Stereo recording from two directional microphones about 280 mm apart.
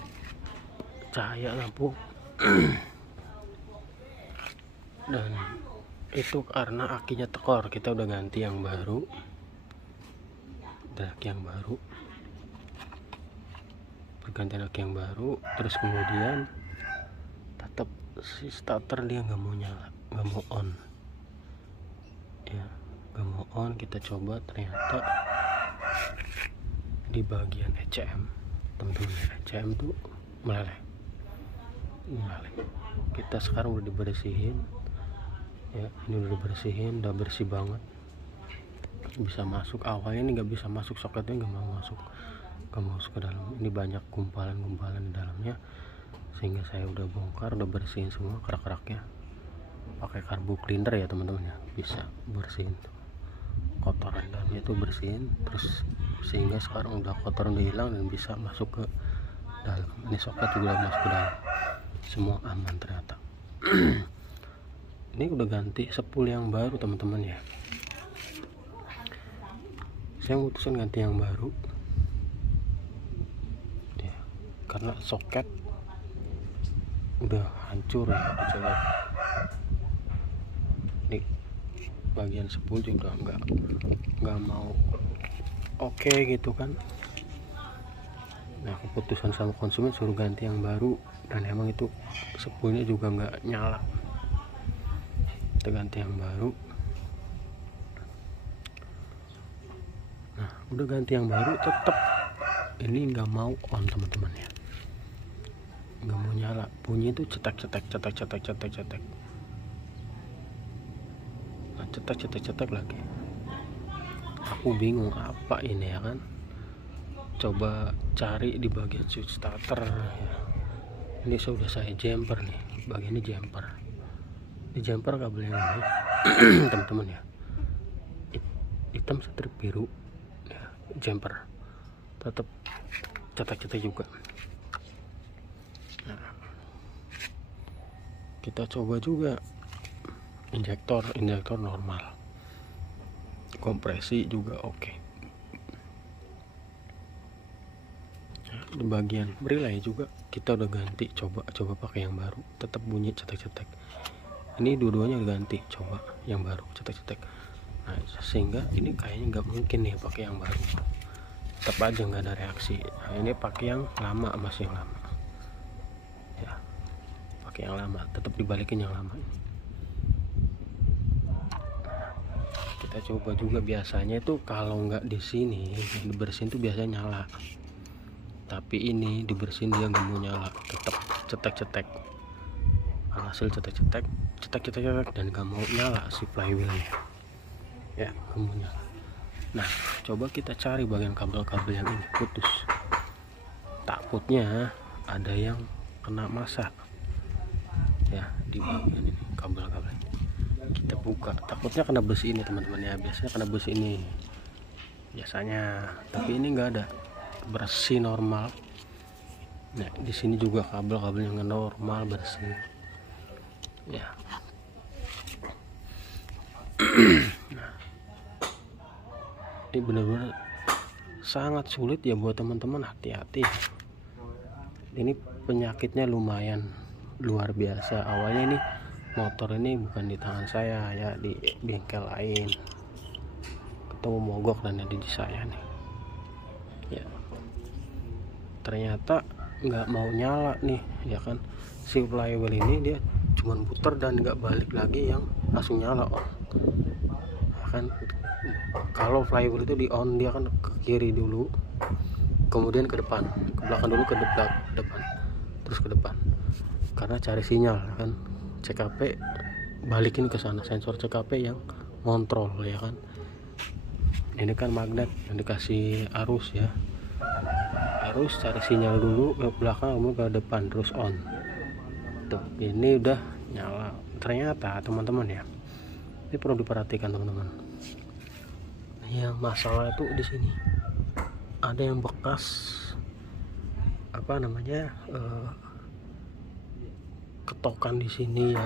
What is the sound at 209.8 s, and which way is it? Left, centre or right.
A man's voice, centre.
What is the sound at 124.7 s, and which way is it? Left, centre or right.
Speech, centre.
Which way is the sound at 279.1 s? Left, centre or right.
Centre.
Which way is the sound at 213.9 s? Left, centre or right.
Centre.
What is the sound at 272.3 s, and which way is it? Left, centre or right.
A man's voice, centre.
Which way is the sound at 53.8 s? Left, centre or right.
Centre.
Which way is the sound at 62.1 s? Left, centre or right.
Centre.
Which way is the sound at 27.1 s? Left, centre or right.
Centre.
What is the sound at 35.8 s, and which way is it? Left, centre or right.
Speech, centre.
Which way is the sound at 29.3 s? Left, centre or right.
Centre.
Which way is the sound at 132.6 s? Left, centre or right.
Right.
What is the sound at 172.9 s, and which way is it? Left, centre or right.
Speech, centre.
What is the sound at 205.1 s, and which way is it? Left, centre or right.
A man's voice, centre.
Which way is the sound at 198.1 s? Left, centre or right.
Centre.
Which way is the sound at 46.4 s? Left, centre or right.
Centre.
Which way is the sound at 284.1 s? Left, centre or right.
Centre.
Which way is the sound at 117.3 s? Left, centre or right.
Centre.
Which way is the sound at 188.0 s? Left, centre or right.
Centre.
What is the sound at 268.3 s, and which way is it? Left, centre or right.
A man's voice, centre.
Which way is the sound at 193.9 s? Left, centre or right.
Centre.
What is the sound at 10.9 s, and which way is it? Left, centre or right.
Speech, centre.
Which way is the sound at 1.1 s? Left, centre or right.
Centre.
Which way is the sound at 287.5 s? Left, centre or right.
Centre.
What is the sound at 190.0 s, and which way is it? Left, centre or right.
Speech, centre.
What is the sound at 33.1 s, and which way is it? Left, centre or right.
Speech, centre.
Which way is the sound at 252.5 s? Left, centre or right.
Centre.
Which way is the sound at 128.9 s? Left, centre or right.
Centre.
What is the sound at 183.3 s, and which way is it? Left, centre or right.
Speech, centre.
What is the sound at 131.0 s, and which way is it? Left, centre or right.
Speech, centre.